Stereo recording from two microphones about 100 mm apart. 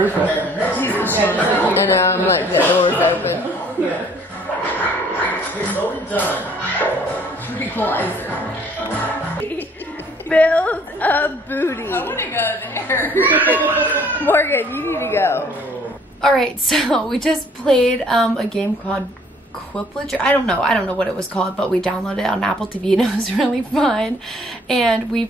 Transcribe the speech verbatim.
And now I'm like, the door's open. Yeah. It's loading time. Tranquilizer. Build a booty. I want to go there. Morgan, you need to go. Alright, so we just played um, a game called Quiplager. I don't know. I don't know what it was called, but we downloaded it on Apple T V and it was really fun. And we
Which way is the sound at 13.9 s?
15° right (ahead or behind).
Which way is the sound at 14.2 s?
20° left (ahead or behind).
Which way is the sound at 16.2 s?
5° left (ahead or behind).